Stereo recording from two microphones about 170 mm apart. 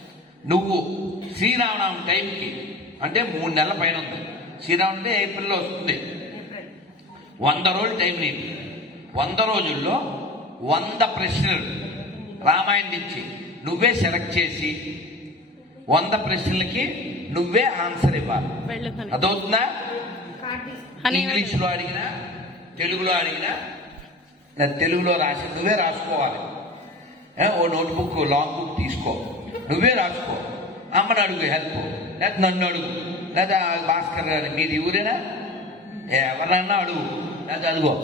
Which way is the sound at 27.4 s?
45° right (ahead or behind).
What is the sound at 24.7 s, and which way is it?
A man's voice, 45° right (ahead or behind).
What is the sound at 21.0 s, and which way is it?
A man's voice, centre (ahead or behind).